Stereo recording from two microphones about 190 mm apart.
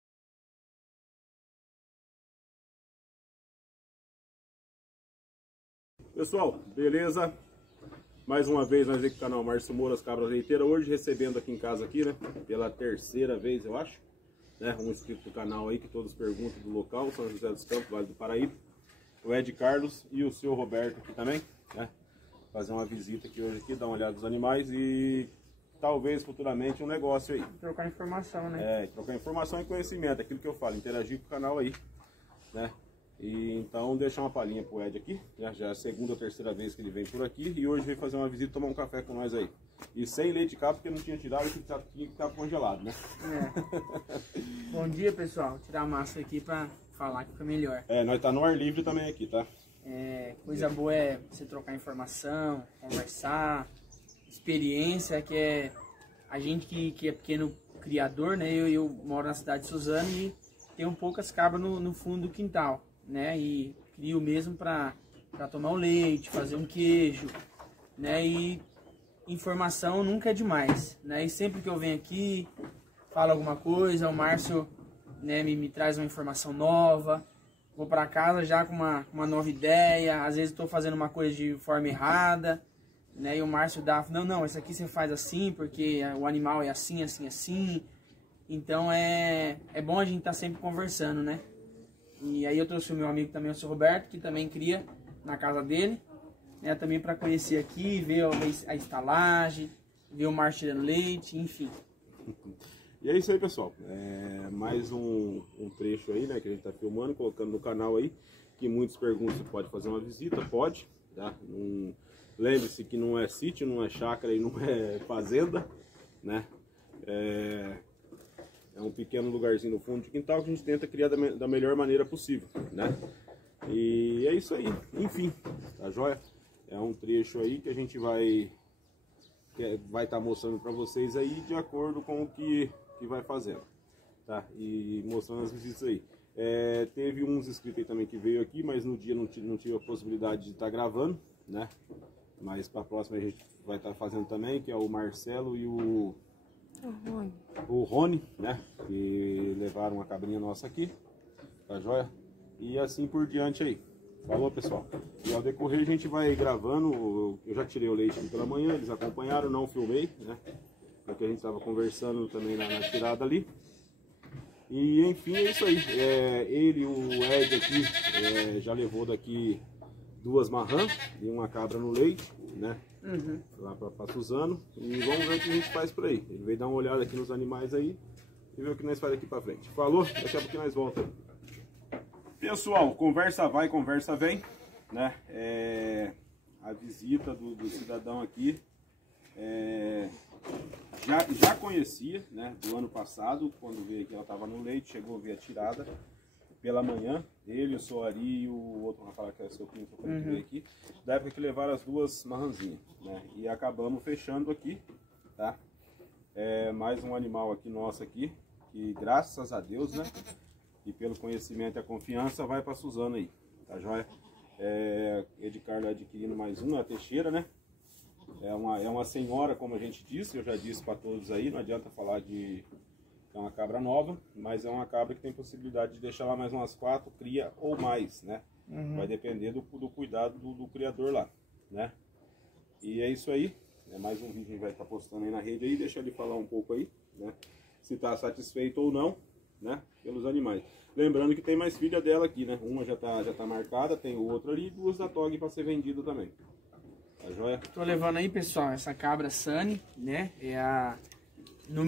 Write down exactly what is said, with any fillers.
Pessoal, beleza? Mais uma vez nós aqui no canal Márcio Moura, as cabras leiteiras. Hoje recebendo aqui em casa aqui, né? Pela terceira vez, eu acho, né? Um inscrito do canal aí que todos perguntam do local, São José dos Campos, Vale do Paraíba. O Ed Carlos e o seu Roberto aqui também, né? Fazer uma visita aqui hoje aqui, dar uma olhada nos animais e talvez futuramente um negócio aí. Trocar informação, né? É, trocar informação e conhecimento, aquilo que eu falo, interagir com o canal aí, né? E então deixar uma palhinha pro Ed aqui, né? Já é a segunda ou terceira vez que ele vem por aqui e hoje veio fazer uma visita e tomar um café com nós aí. E sem leite de cabra porque não tinha tirado e tinha que estar congelado, né? É. Bom dia, pessoal. Vou tirar a massa aqui pra falar que fica melhor. É, nós tá no ar livre também aqui, tá? É, coisa boa é você trocar informação, conversar, experiência, que é a gente que, que é pequeno criador, né? Eu, eu moro na cidade de Suzano e tenho poucas cabras no, no fundo do quintal, né? E crio mesmo para para tomar o leite, fazer um queijo, né? E informação nunca é demais, né? E sempre que eu venho aqui, falo alguma coisa, o Márcio, né, me, me traz uma informação nova. Vou para casa já com uma, uma nova ideia, às vezes estou fazendo uma coisa de forma errada, né? E o Márcio dá, não, não, isso aqui você faz assim, porque o animal é assim, assim, assim. Então é, é bom a gente estar tá sempre conversando, né? E aí eu trouxe o meu amigo também, o seu Roberto, que também cria na casa dele, né? Também para conhecer aqui, ver a estalagem, ver o Márcio tirando leite, enfim. E é isso aí, pessoal, é mais um, um trecho aí, né, que a gente tá filmando, colocando no canal aí, que muitos perguntam se pode fazer uma visita, pode, tá? Um, lembre-se que não é sítio, não é chácara e não é fazenda, né? É, é um pequeno lugarzinho no fundo de quintal que a gente tenta criar da, da melhor maneira possível, né? E é isso aí, enfim, tá joia? É um trecho aí que a gente vai vai estar tá mostrando para vocês aí de acordo com o que que vai fazendo, tá? E mostrando as visitas aí. É, teve uns inscritos aí também que veio aqui, mas no dia não, não tive a possibilidade de estar tá gravando, né? Mas para a próxima a gente vai estar tá fazendo também, que é o Marcelo e o o Rony, o Rony, né? Que levaram uma cabrinha nossa aqui, tá joia? E assim por diante aí. Falou, pessoal. E ao decorrer a gente vai gravando. Eu já tirei o leite pela manhã, eles acompanharam, não filmei, né? Porque a gente estava conversando também na, na tirada ali. E enfim, é isso aí. É, ele, o Ed aqui, é, já levou daqui duas marrã e uma cabra no leite, né? Uhum. Lá para Suzano. E vamos ver o que a gente faz por aí. Ele veio dar uma olhada aqui nos animais aí e ver o que nós faz aqui para frente. Falou? Daqui a pouco nós voltamos. Pessoal, conversa vai, conversa vem, né? É, a visita do, do cidadão aqui. É, já, já conhecia, né, do ano passado, quando veio aqui, ela estava no leite, chegou a ver a tirada pela manhã, ele, o Soari e o outro rapaz que é seu primo, que uhum. veio aqui, da época que levaram as duas marranzinhas, né, e acabamos fechando aqui, tá, é, mais um animal aqui nosso aqui, que graças a Deus, né, e pelo conhecimento e a confiança, vai para Suzano aí, tá joia? É, Ed Carlos adquirindo mais um, a Teixeira, né? É uma, é uma senhora, como a gente disse, eu já disse para todos aí, não adianta falar de que é uma cabra nova, mas é uma cabra que tem possibilidade de deixar lá mais umas quatro, cria ou mais, né? Uhum. Vai depender do, do cuidado do, do criador lá, né? E é isso aí, é mais um vídeo que a gente vai estar postando aí na rede aí, deixa ele falar um pouco aí, né? Se está satisfeito ou não, né? Pelos animais. Lembrando que tem mais filha dela aqui, né? Uma já tá, já tá marcada, tem o outro ali e duas da Tog para ser vendido também. Tá joia? Tô levando aí, pessoal, essa cabra Sunny, né? É a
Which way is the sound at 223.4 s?
35° right (ahead or behind).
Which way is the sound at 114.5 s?
5° left (ahead or behind).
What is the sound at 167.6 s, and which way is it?
Goat, 55° left (ahead or behind).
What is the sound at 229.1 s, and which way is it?
Speech, 40° right (ahead or behind).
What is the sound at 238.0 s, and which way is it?
A man's voice, 30° right (ahead or behind).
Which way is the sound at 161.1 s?
15° left (ahead or behind).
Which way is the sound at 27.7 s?
15° right (ahead or behind).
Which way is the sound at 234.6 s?
20° right (ahead or behind).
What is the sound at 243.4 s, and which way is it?
A man's voice, 20° right (ahead or behind).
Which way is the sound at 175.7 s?
15° left (ahead or behind).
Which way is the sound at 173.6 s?
15° left (ahead or behind).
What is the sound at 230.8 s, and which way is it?
A man's voice, 40° right (ahead or behind).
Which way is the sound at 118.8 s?
15° left (ahead or behind).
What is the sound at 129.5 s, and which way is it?
Speech, 20° left (ahead or behind).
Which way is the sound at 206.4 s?
20° right (ahead or behind).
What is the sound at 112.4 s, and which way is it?
Speech, 15° left (ahead or behind).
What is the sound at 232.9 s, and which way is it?
A man's voice, 40° right (ahead or behind).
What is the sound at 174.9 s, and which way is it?
Goat, 60° left (ahead or behind).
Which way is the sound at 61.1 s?
10° right (ahead or behind).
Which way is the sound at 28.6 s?
20° left (ahead or behind).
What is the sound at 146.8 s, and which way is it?
A man's voice, 15° left (ahead or behind).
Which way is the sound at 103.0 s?
25° left (ahead or behind).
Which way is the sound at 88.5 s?
15° right (ahead or behind).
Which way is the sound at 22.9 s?
20° left (ahead or behind).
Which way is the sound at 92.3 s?
15° right (ahead or behind).